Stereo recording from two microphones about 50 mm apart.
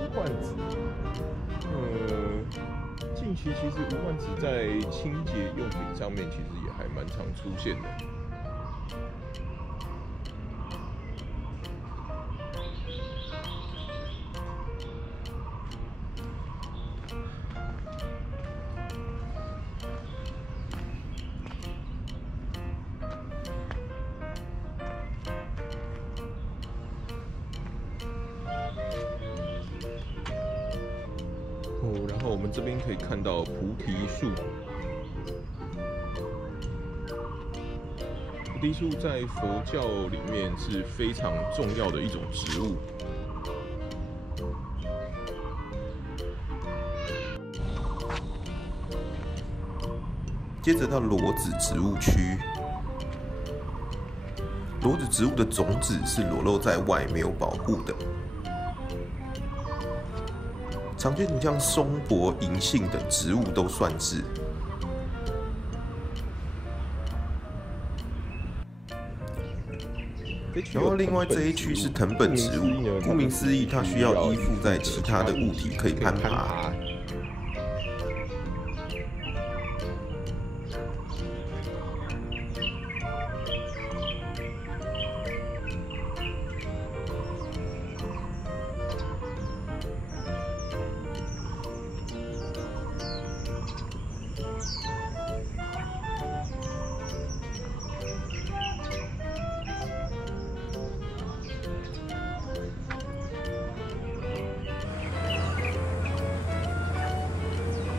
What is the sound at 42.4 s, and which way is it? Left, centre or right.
Speech, centre.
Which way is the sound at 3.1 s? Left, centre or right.
Centre.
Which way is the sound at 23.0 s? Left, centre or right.
Centre.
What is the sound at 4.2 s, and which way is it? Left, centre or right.
Speech, centre.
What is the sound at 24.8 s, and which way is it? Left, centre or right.
Music, centre.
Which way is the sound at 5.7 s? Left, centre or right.
Centre.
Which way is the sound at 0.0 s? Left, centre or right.
Centre.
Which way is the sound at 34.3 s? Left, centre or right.
Centre.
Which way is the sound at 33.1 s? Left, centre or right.
Left.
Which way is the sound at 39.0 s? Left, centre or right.
Left.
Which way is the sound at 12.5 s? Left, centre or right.
Centre.